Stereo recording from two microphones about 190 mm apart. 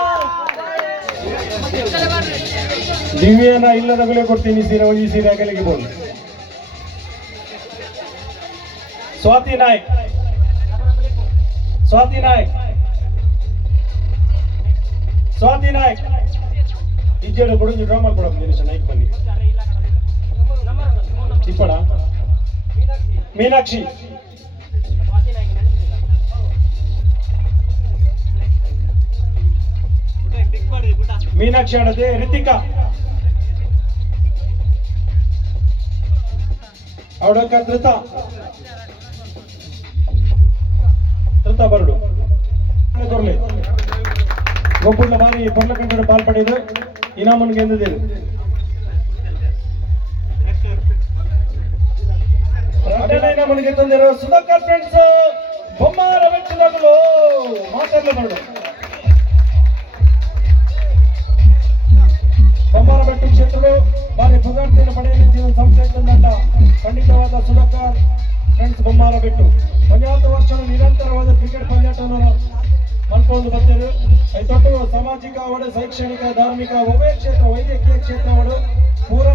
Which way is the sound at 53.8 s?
60° right (ahead or behind).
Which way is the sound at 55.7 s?
40° right (ahead or behind).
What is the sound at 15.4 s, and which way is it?
Speech, 60° right (ahead or behind).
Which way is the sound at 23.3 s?
45° right (ahead or behind).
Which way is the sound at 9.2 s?
60° right (ahead or behind).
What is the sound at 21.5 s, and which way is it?
Music, 60° right (ahead or behind).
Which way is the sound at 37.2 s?
60° right (ahead or behind).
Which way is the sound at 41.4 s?
60° right (ahead or behind).